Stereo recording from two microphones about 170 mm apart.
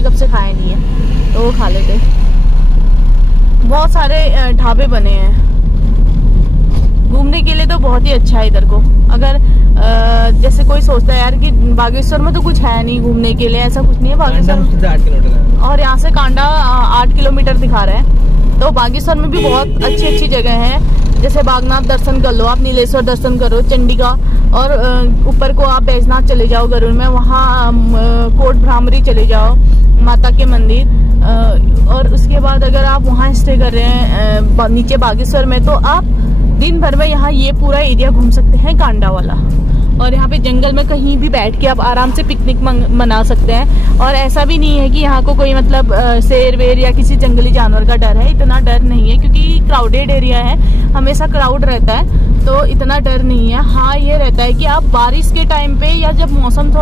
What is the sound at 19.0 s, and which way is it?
Speech, 20° right (ahead or behind).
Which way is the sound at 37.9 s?
15° right (ahead or behind).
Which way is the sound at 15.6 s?
15° right (ahead or behind).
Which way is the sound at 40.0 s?
35° right (ahead or behind).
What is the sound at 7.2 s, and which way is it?
Speech, 15° right (ahead or behind).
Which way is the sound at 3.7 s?
15° right (ahead or behind).